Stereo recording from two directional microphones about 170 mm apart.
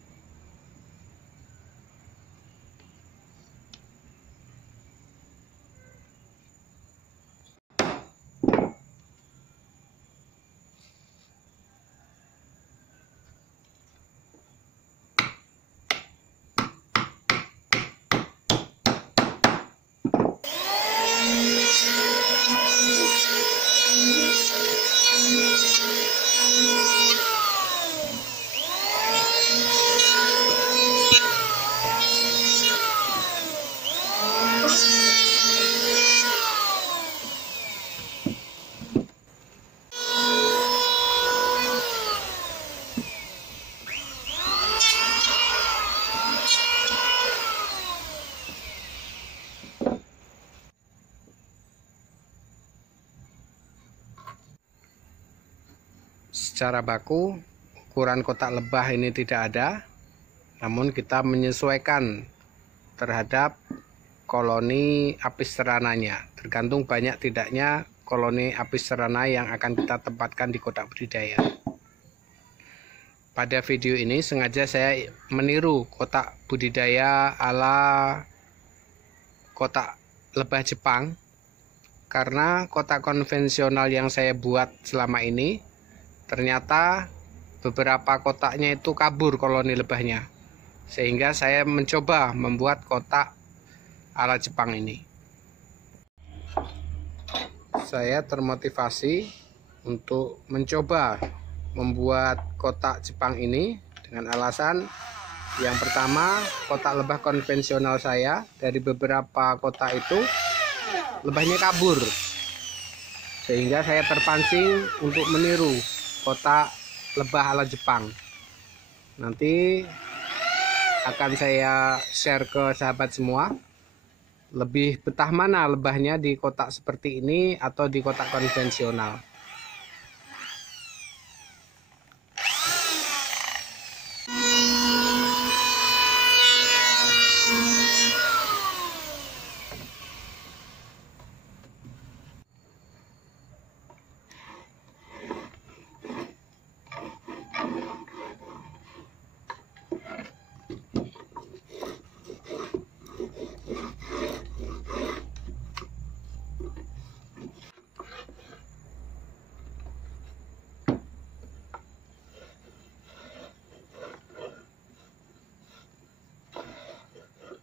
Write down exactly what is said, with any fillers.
Secara baku ukuran kotak lebah ini tidak ada, namun kita menyesuaikan terhadap koloni apis cerananya. Tergantung banyak tidaknya koloni apis cerana yang akan kita tempatkan di kotak budidaya. Pada video ini sengaja saya meniru kotak budidaya ala kotak lebah Jepang, karena kotak konvensional yang saya buat selama ini ternyata beberapa kotaknya itu kabur koloni lebahnya, sehingga saya mencoba membuat kotak ala Jepang ini. Saya termotivasi untuk mencoba membuat kotak Jepang ini dengan alasan yang pertama, kotak lebah konvensional saya dari beberapa kotak itu lebahnya kabur, sehingga saya terpancing untuk meniru kotak lebah ala Jepang. Nanti akan saya share ke sahabat semua, lebih betah mana lebahnya di kotak seperti ini atau di kotak konvensional.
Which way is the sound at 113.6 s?
15° right (ahead or behind).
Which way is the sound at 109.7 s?
Centre (ahead or behind).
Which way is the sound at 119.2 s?
20° right (ahead or behind).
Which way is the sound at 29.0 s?
5° left (ahead or behind).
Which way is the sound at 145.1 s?
Centre (ahead or behind).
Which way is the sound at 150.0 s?
Centre (ahead or behind).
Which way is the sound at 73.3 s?
15° right (ahead or behind).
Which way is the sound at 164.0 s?
5° right (ahead or behind).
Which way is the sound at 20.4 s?
15° left (ahead or behind).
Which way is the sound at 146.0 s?
5° left (ahead or behind).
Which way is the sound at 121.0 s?
20° right (ahead or behind).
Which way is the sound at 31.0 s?
5° left (ahead or behind).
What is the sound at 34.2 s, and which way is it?
Vacuum cleaner, 15° left (ahead or behind).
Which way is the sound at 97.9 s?
15° right (ahead or behind).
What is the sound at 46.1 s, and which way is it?
Vehicle, 10° left (ahead or behind).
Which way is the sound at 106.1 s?
30° right (ahead or behind).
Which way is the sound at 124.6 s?
20° right (ahead or behind).